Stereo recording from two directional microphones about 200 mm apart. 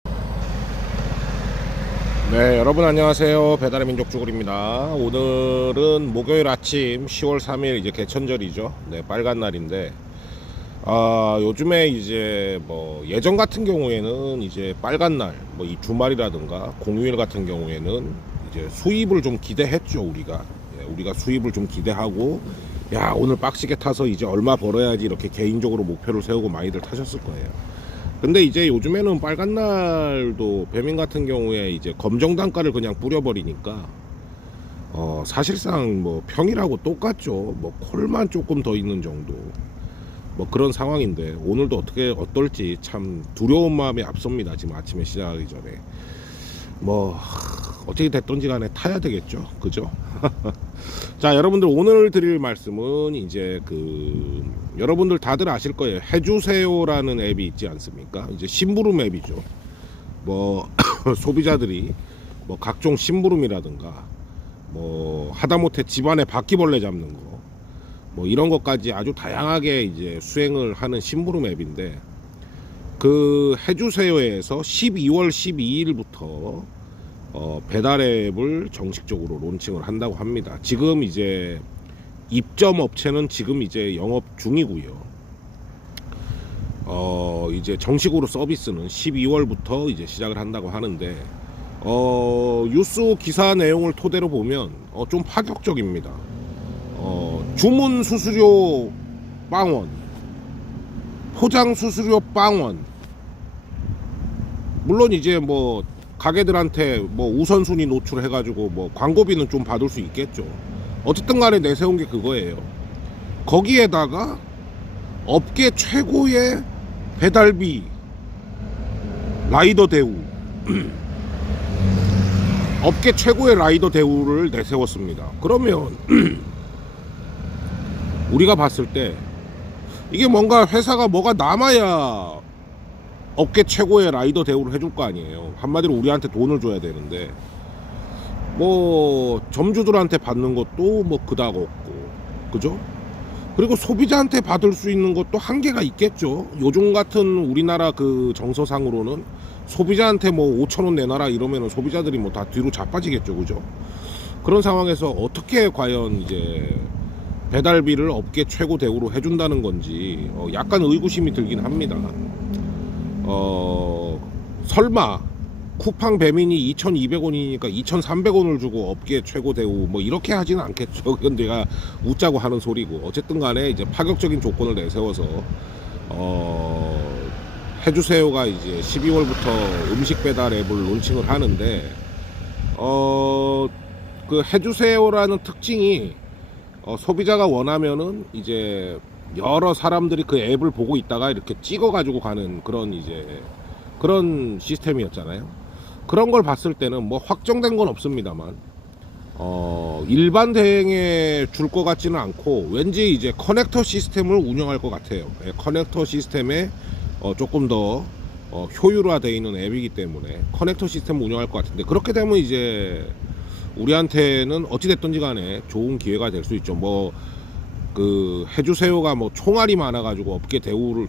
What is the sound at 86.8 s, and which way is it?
Speech, 10° right (ahead or behind).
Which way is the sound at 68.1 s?
10° right (ahead or behind).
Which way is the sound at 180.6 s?
25° right (ahead or behind).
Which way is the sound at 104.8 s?
10° right (ahead or behind).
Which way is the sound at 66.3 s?
5° right (ahead or behind).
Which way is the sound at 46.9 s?
10° right (ahead or behind).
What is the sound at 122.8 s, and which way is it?
Speech, 5° right (ahead or behind).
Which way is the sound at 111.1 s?
5° right (ahead or behind).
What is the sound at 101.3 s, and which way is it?
Speech, 5° right (ahead or behind).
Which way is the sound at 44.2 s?
5° right (ahead or behind).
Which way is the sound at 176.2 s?
10° right (ahead or behind).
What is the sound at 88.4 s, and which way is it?
A man's voice, 10° right (ahead or behind).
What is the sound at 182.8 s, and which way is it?
Speech, 10° right (ahead or behind).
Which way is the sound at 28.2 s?
10° right (ahead or behind).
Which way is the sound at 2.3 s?
5° right (ahead or behind).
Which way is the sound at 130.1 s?
5° right (ahead or behind).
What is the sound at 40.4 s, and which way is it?
Speech, 10° right (ahead or behind).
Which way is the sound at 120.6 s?
10° right (ahead or behind).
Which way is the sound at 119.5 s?
5° right (ahead or behind).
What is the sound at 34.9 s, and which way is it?
Speech, 10° right (ahead or behind).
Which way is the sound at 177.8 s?
10° right (ahead or behind).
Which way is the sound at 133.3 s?
5° right (ahead or behind).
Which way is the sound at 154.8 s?
10° right (ahead or behind).